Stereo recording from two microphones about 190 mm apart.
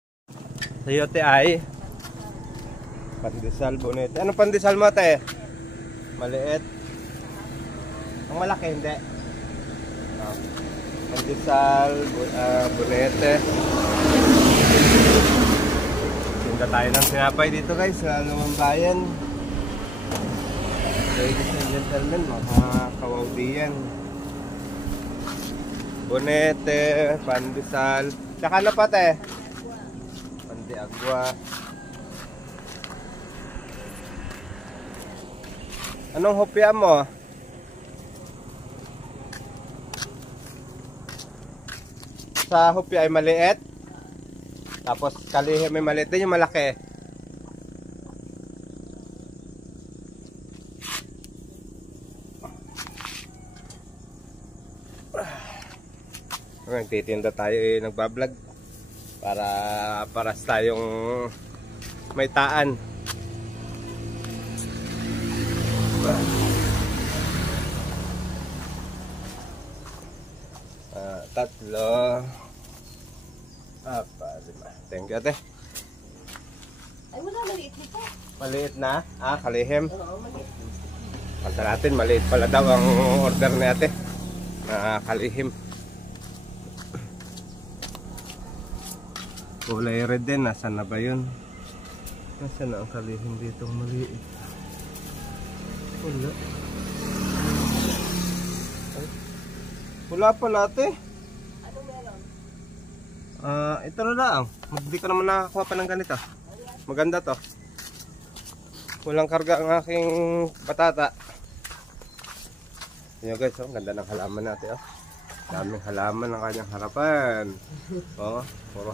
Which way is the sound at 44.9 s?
5° left (ahead or behind).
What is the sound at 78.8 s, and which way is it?
Speech, 10° left (ahead or behind).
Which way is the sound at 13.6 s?
25° left (ahead or behind).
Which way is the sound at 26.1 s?
Centre (ahead or behind).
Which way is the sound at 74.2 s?
10° right (ahead or behind).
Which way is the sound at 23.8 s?
15° right (ahead or behind).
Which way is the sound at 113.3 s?
Centre (ahead or behind).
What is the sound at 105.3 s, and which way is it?
Speech, centre (ahead or behind).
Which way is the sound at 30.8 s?
10° left (ahead or behind).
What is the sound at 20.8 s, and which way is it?
Vehicle, 55° right (ahead or behind).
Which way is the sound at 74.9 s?
Centre (ahead or behind).